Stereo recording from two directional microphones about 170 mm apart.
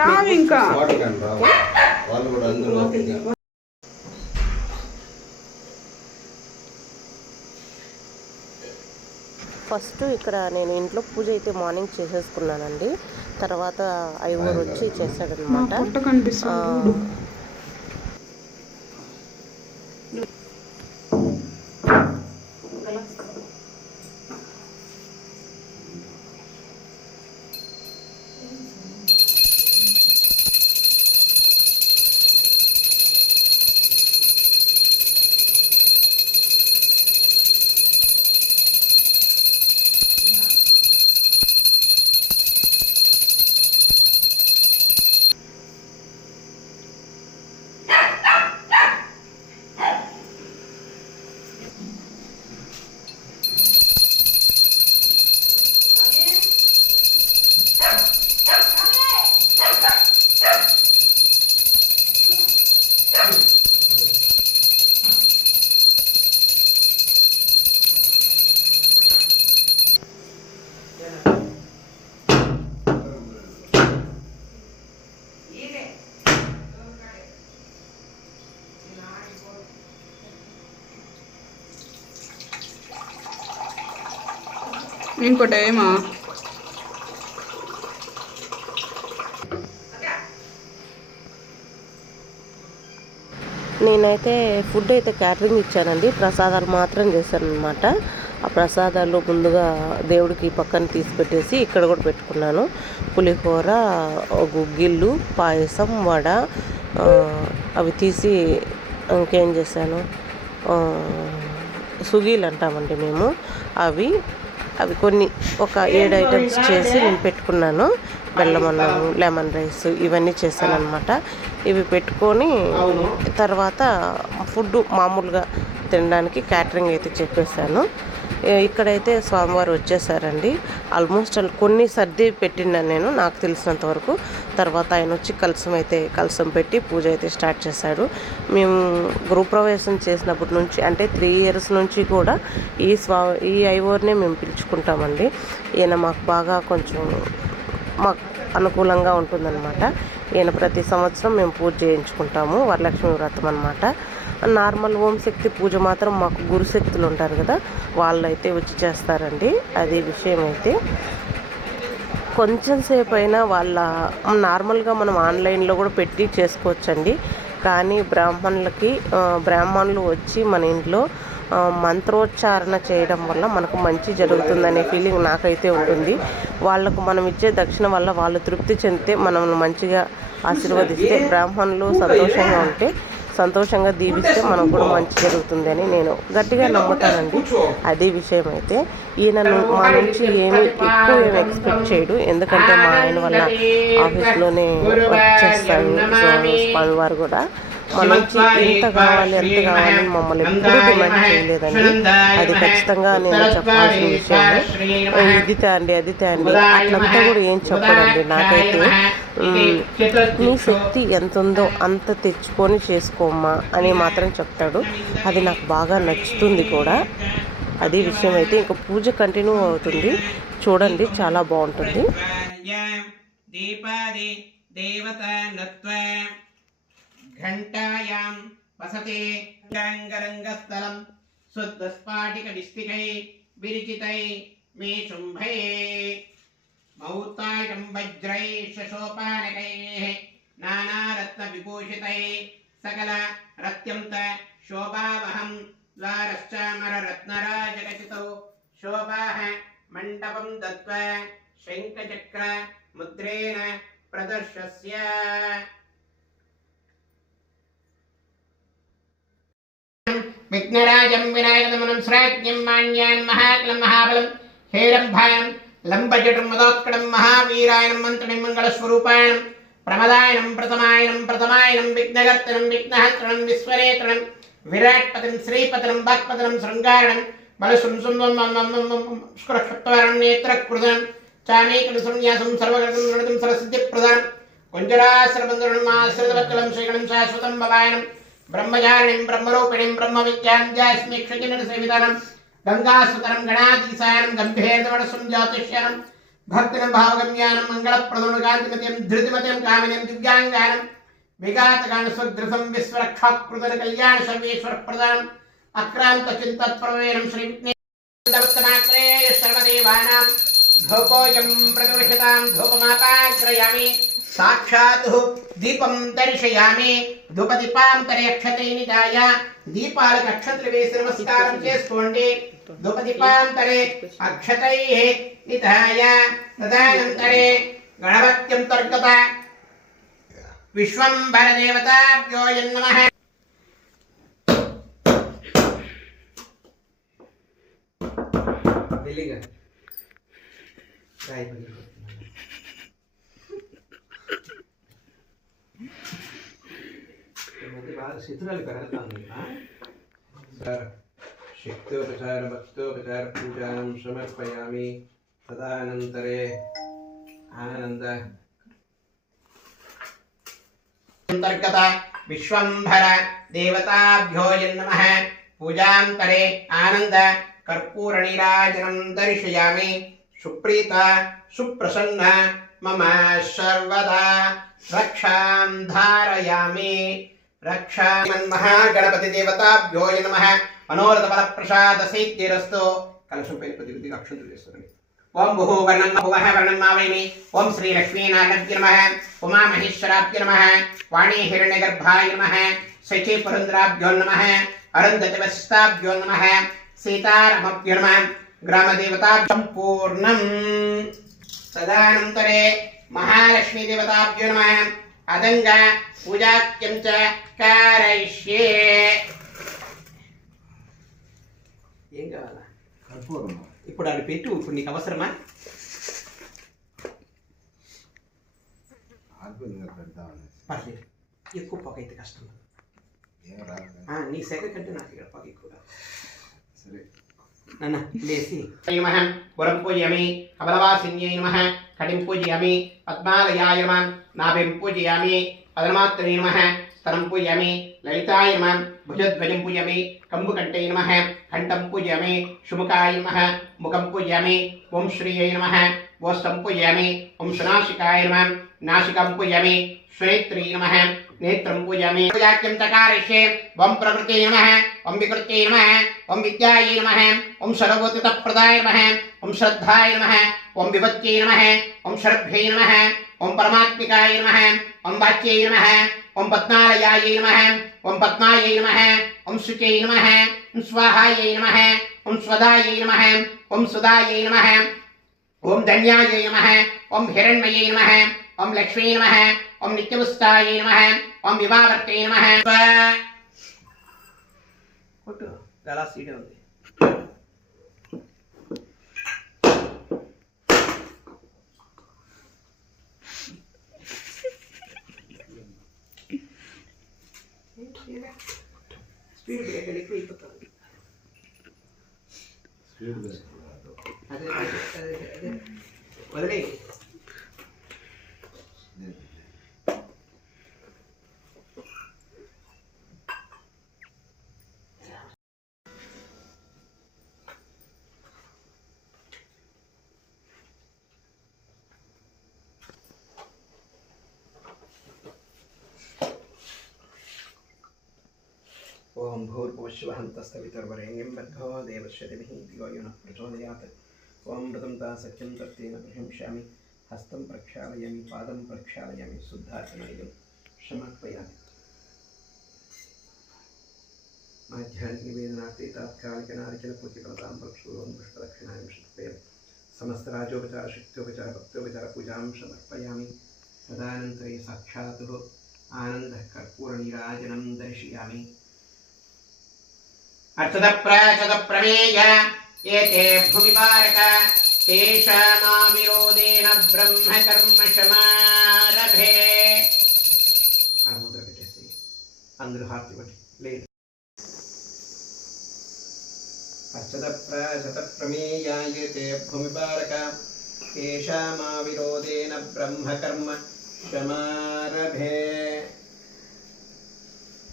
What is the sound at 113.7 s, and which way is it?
Speech, centre (ahead or behind).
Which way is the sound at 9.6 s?
15° right (ahead or behind).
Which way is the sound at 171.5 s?
10° left (ahead or behind).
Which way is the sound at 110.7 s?
15° left (ahead or behind).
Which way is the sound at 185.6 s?
15° right (ahead or behind).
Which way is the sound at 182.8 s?
15° right (ahead or behind).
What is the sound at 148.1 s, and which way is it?
Speech, 10° right (ahead or behind).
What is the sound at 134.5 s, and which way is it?
Speech, 5° right (ahead or behind).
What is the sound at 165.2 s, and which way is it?
Speech, 10° right (ahead or behind).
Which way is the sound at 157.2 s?
10° right (ahead or behind).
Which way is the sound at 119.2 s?
Centre (ahead or behind).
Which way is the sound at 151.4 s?
10° right (ahead or behind).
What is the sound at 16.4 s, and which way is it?
A woman's voice, 5° left (ahead or behind).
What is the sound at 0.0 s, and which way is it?
A woman's voice, centre (ahead or behind).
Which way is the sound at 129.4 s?
20° left (ahead or behind).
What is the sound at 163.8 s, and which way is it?
Speech, 10° left (ahead or behind).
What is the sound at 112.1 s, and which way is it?
Speech, 5° right (ahead or behind).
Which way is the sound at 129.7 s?
5° right (ahead or behind).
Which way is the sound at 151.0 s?
10° left (ahead or behind).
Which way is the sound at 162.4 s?
10° right (ahead or behind).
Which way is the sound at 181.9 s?
10° left (ahead or behind).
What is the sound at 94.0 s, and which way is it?
Speech, 10° right (ahead or behind).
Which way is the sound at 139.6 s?
5° right (ahead or behind).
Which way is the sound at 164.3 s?
5° right (ahead or behind).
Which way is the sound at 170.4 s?
15° right (ahead or behind).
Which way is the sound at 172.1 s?
10° right (ahead or behind).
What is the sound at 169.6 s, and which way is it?
Speech, 5° right (ahead or behind).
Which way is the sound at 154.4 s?
10° right (ahead or behind).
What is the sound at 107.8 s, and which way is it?
Speech, 5° right (ahead or behind).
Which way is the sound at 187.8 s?
15° right (ahead or behind).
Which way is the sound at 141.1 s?
15° right (ahead or behind).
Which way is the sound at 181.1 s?
10° right (ahead or behind).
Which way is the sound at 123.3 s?
5° right (ahead or behind).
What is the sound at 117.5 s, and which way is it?
Speech, 5° left (ahead or behind).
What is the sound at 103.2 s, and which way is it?
Speech, 5° right (ahead or behind).